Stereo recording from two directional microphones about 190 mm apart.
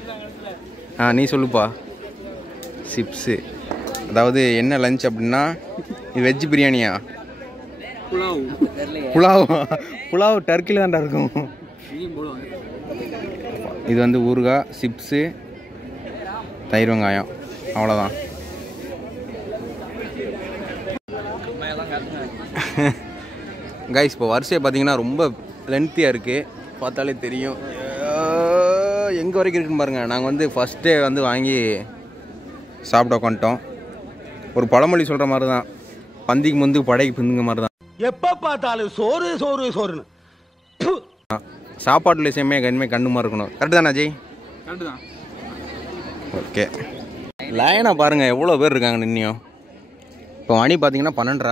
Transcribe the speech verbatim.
ஆ நீ சொல்லுப்பா. சிப்ஸு அதாவது என்ன லஞ்ச் அப்படின்னா இது வெஜ் பிரியாணியா? புலாவ். புலாவ் புலாவ் டர்க்கியில் தான்டா இருக்கும். இது வந்து ஊறுகாய், சிப்ஸு, தயிர் வெங்காயம், அவ்வளோதான். கைஸ் இப்போ வரிசையை பார்த்தீங்கன்னா ரொம்ப லென்த்தியாக இருக்குது, பார்த்தாலே தெரியும். எங்கே வரைக்கும் இருக்குன்னு பாருங்கள். நாங்கள் வந்து ஃபஸ்ட்டே வந்து வாங்கி சாப்பிட உட்காந்துட்டோம். ஒரு பழமொழி சொல்கிற மாதிரி தான், பந்திக்கு முந்து படைக்கு பிந்துங்க மாதிரி தான். எப்போ பார்த்தாலும் சோறு சோறு சோறுன்னு சாப்பாட்டு விஷயமே கண்மே கண்ணு மாதிரி இருக்கணும். கரெக்டு தானே அஜய்? கரெக்டு தான். ஓகே லைனாக பாருங்கள் எவ்வளோ பேர் இருக்காங்க நின்னியும். இப்போ மணி பார்த்தீங்கன்னா பன்னெண்டரை.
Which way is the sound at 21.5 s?
60° right (ahead or behind).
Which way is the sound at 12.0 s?
25° left (ahead or behind).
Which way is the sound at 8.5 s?
55° right (ahead or behind).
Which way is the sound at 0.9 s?
5° left (ahead or behind).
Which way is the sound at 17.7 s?
Centre (ahead or behind).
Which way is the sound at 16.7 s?
Centre (ahead or behind).